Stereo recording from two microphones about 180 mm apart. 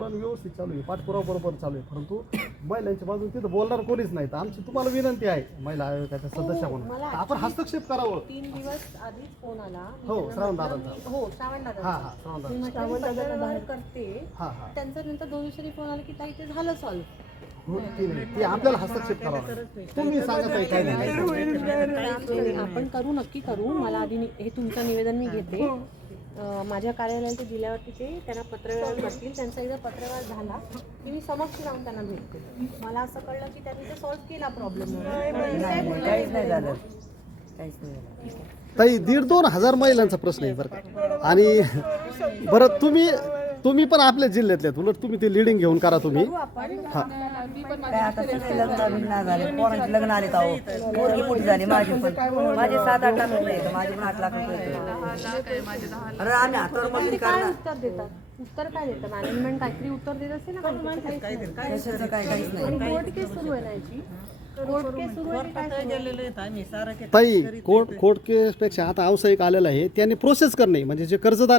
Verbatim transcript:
पण व्यवस्थित चालू आहे, पाठपुरावा बरोबर चालू आहे, परंतु महिलांच्या बाजून तिथं बोलणार कोणीच नाही. तर आमची तुम्हाला विनंती आहे महिला आयोगाच्या सदस्य म्हणून आपण हस्तक्षेप करावं. तीन दिवस आधीच फोन आला हो श्रावण दादांचा हो श्रावण दादा हा हा श्रावण दादा करते त्यांचा नंतर दोन दिवसांनी फोन आला की ताई ते झालं सॉल्व्ह. ते आपल्याला हस्तक्षेप करावा. तुम्ही सांगत आहे काय नाही आपण करू नक्की करू. मला आधी हे तुमचं निवेदन मी घेते माझ्या कार्यालयाला दिल्यावरती ते त्यांना पत्रव्यवहार करतील. त्यांचा एकदा पत्रव्यवहार झाला की मी समक्ष राहून त्यांना भेटते. मला असं कळलं की त्यांनी ते सॉल्व्ह केला प्रॉब्लेम. काहीच नाही झालं काहीच नाही. ताई दीड दोन हजार महिलांचा प्रश्न आहे बरं का. आणि बरं तुम्ही तुम्ही पण आपल्या जिल्ह्यातले उलट तुम्ही ते लिडिंग घेऊन करा तुम्ही. हा लग्न झाले पोरांचे लग्न आले तर पोरगी मोठी झाली माझी पण माझे सात आठ लाख रुपये माझे पण आठ लाख रुपये. अरे आम्ही हातावर मजुरी करणार. उत्तर काय देतं मॅनेजमेंट काहीतरी उत्तर देत असेल ना. कशाचं काय काहीच नाही. कोर्ट केस सुरू आहे ना याची. ताई कोर्ट कोर्ट केस पेक्षा आता व्यावसायिक आलेला आहे त्यांनी प्रोसेस करणे म्हणजे जे कर्जदार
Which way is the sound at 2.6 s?
10° right (ahead or behind).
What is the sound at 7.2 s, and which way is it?
Speech, 10° right (ahead or behind).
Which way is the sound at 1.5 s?
15° right (ahead or behind).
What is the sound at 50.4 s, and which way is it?
Speech, 5° left (ahead or behind).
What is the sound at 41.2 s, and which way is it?
Speech, 20° left (ahead or behind).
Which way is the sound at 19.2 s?
10° left (ahead or behind).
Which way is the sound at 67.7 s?
35° left (ahead or behind).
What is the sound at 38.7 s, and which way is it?
Speech, 15° left (ahead or behind).